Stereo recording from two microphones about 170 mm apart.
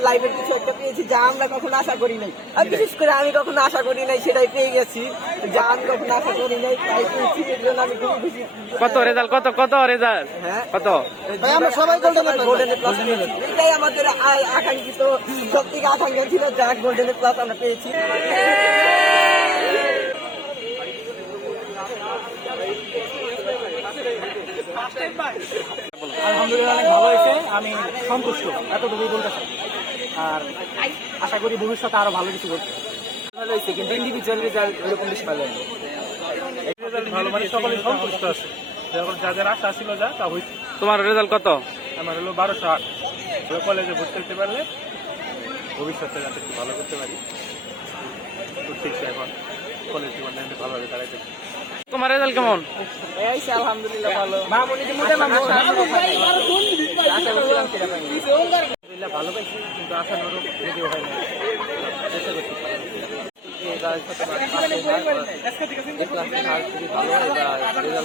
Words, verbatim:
লাইভের কিছু একটা পেয়েছি যা আমরা কখনো আশা করি নাই, আর বিশেষ করে আমি কখনো আশা করি নাই সেটাই পেয়ে গেছি, যা আমি কখনো আশা করি নাই, তাই পেয়েছি, এর জন্য আমি খুবই খুশি। কত রেজাল্ট, কত কত রেজাল্ট, হ্যাঁ কত? আমরা সবাই গোল্ডেন গোল্ডেন প্লাস পেয়েছি, এটাই আমাদের আকাঙ্ক্ষিত, সব থেকে আকাঙ্ক্ষা ছিল, যা গোল্ডেন প্লাস আমরা পেয়েছি। আলহামদুলিল্লাহ অনেক ভালো হয়েছে, আমি সন্তুষ্ট, এতটুকুই বলতে চাই, আর আশা করি ভবিষ্যতে আরো ভালো কিছু করতে। ভালো হয়েছে, কিন্তু ইন্ডিভিজুয়াল রেজাল্ট এরকম বেশি ভালো হয়নি। ভালো মানে সকলে সন্তুষ্ট আছে, যখন যাদের আশা ছিল যা তা হয়েছে। তোমার রেজাল্ট কত? আমার হলো বারোশো আট। কলেজে ভর্তি করতে পারলে ভবিষ্যতে যাতে একটু ভালো করতে পারি, এখন কলেজ জীবন ভালোভাবে দাঁড়াইতে। তোমার রেজাল্ট কেমন? আলহামদুলিল্লাহ ভালো, ভালো পাইছি, কিন্তু আশানুরূপ যদিও হয় না, চেষ্টা করছি। ভালো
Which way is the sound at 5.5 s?
20° right (ahead or behind).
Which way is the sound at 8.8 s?
5° right (ahead or behind).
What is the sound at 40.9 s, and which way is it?
A man's voice, centre (ahead or behind).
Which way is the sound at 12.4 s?
15° right (ahead or behind).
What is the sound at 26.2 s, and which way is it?
Speech, 25° right (ahead or behind).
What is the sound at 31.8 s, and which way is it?
Speech, 25° right (ahead or behind).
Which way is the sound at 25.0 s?
Centre (ahead or behind).